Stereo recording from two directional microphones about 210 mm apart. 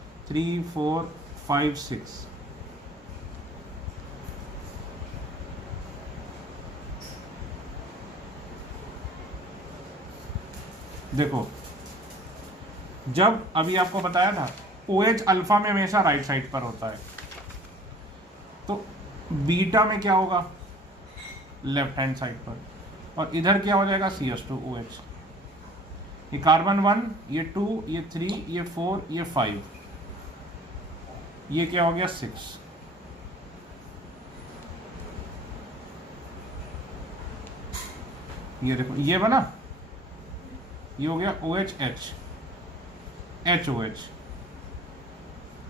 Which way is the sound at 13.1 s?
25° right (ahead or behind).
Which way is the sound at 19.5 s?
20° right (ahead or behind).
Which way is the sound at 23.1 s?
20° right (ahead or behind).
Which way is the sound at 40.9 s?
20° right (ahead or behind).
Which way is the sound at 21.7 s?
20° right (ahead or behind).